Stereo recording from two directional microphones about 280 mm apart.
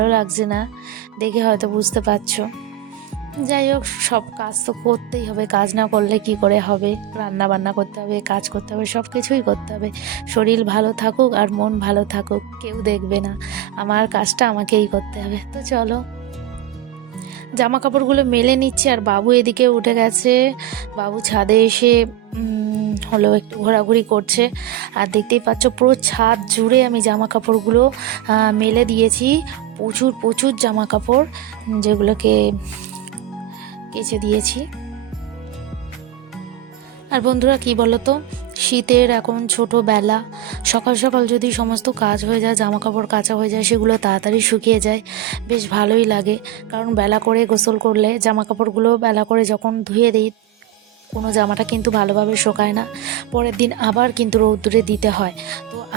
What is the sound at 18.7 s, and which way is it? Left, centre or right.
Speech, right.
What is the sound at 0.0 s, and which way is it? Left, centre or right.
Speech, right.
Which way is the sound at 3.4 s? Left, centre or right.
Right.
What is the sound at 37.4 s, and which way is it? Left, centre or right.
Speech, right.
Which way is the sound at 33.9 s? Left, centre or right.
Right.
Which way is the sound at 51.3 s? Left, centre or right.
Right.